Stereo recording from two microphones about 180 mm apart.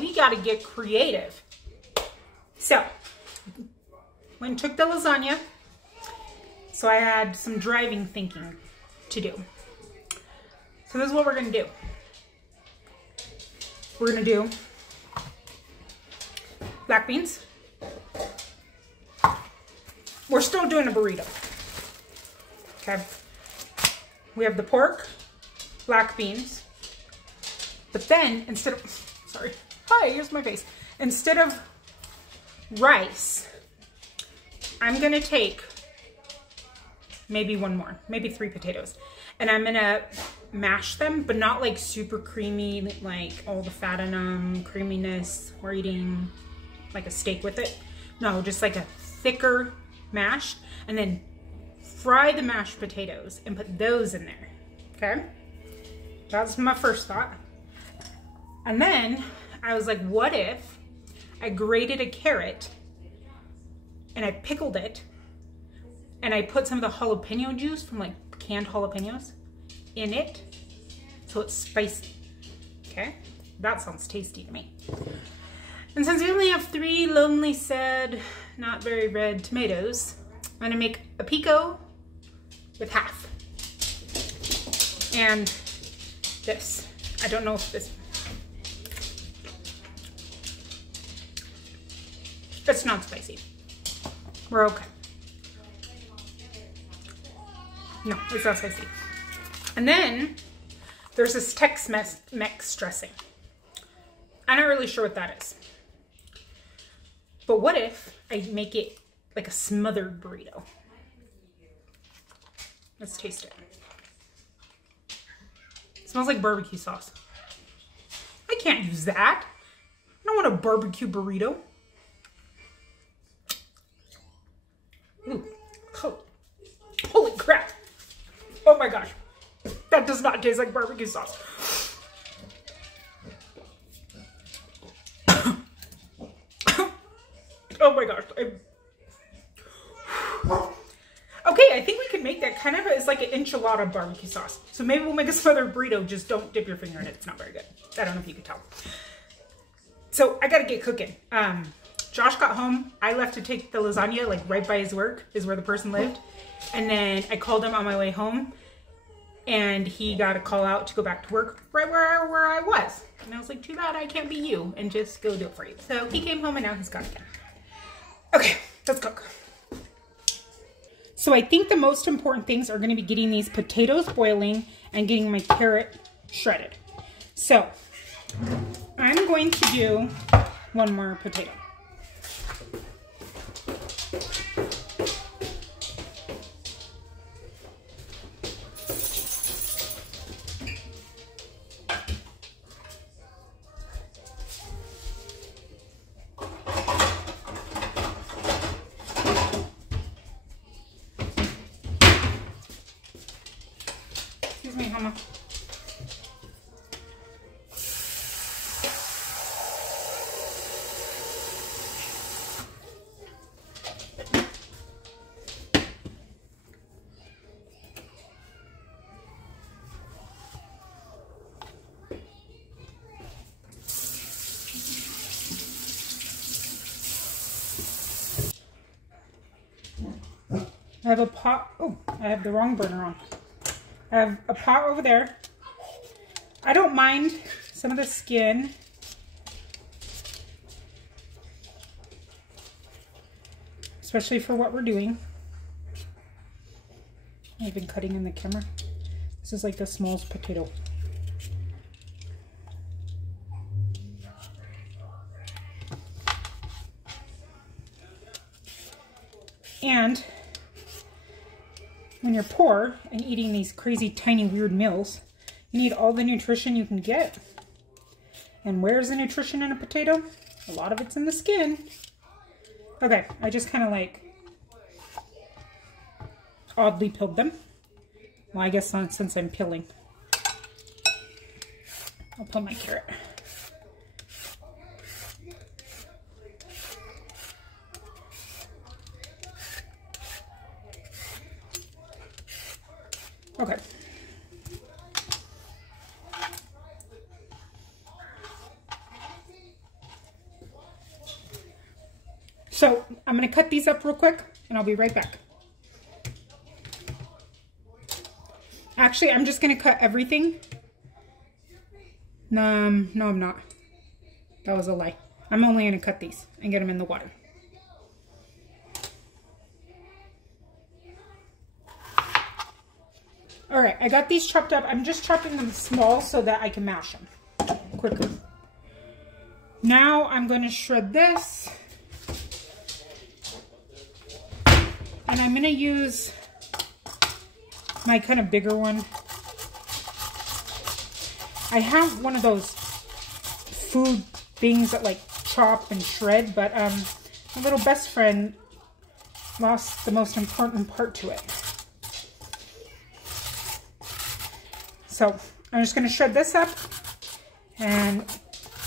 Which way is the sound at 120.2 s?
Centre (ahead or behind).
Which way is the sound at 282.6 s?
30° right (ahead or behind).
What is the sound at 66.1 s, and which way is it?
Speech, centre (ahead or behind).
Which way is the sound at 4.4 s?
Centre (ahead or behind).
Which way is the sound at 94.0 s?
10° left (ahead or behind).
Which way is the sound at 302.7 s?
35° right (ahead or behind).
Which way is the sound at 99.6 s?
Centre (ahead or behind).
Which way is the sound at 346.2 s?
25° right (ahead or behind).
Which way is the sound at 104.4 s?
Centre (ahead or behind).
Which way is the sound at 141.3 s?
5° left (ahead or behind).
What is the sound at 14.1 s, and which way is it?
A woman's voice, 20° left (ahead or behind).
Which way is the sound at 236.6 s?
25° right (ahead or behind).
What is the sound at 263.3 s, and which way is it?
Speech, 30° right (ahead or behind).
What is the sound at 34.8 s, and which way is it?
Speech, centre (ahead or behind).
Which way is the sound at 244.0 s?
25° right (ahead or behind).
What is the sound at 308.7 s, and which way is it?
A woman's voice, 40° right (ahead or behind).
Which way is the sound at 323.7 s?
35° right (ahead or behind).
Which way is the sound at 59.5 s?
5° left (ahead or behind).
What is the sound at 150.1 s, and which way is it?
Speech, centre (ahead or behind).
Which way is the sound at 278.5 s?
35° right (ahead or behind).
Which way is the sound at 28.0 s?
15° left (ahead or behind).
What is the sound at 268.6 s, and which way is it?
Speech, 25° right (ahead or behind).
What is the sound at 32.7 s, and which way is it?
Speech, centre (ahead or behind).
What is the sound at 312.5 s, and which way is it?
Speech, 45° right (ahead or behind).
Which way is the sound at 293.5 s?
30° right (ahead or behind).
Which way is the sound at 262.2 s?
25° right (ahead or behind).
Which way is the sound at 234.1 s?
20° right (ahead or behind).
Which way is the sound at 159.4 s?
Centre (ahead or behind).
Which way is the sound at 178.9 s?
45° right (ahead or behind).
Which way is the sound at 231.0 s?
25° right (ahead or behind).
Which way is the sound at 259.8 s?
25° right (ahead or behind).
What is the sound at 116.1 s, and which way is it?
Speech, centre (ahead or behind).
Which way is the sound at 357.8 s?
10° right (ahead or behind).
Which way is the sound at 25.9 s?
5° left (ahead or behind).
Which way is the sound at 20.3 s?
Centre (ahead or behind).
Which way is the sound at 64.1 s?
Centre (ahead or behind).